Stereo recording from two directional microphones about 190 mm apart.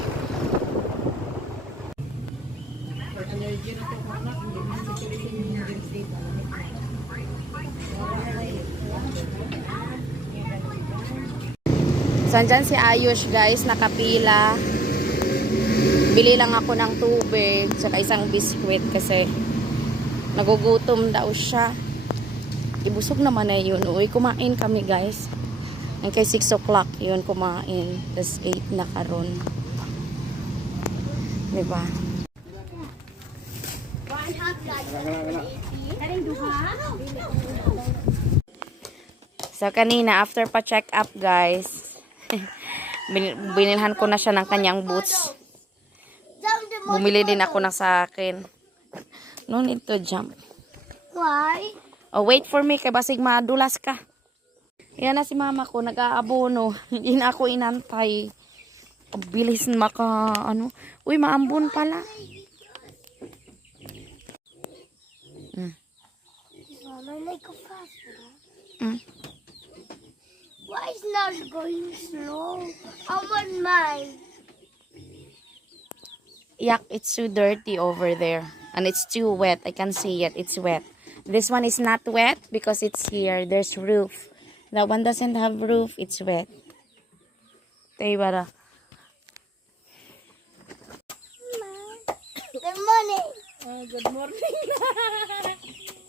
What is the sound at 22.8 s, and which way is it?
Speech, 25° right (ahead or behind).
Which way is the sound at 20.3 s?
25° right (ahead or behind).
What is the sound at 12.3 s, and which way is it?
Speech, 15° right (ahead or behind).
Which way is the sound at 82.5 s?
10° left (ahead or behind).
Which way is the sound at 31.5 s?
10° right (ahead or behind).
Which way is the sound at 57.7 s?
20° right (ahead or behind).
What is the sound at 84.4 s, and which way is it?
A woman's voice, 30° left (ahead or behind).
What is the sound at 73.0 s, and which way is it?
A child's voice, centre (ahead or behind).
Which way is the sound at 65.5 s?
15° right (ahead or behind).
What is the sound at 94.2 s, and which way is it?
Speech, 45° right (ahead or behind).